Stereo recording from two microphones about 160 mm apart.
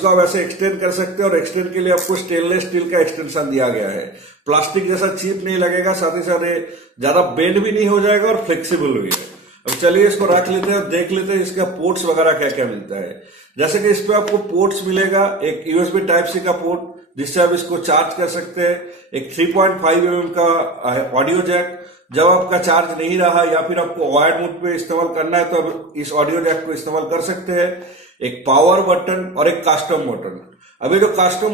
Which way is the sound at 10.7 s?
45° right (ahead or behind).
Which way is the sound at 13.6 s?
45° right (ahead or behind).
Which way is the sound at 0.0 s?
45° right (ahead or behind).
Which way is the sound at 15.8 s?
45° right (ahead or behind).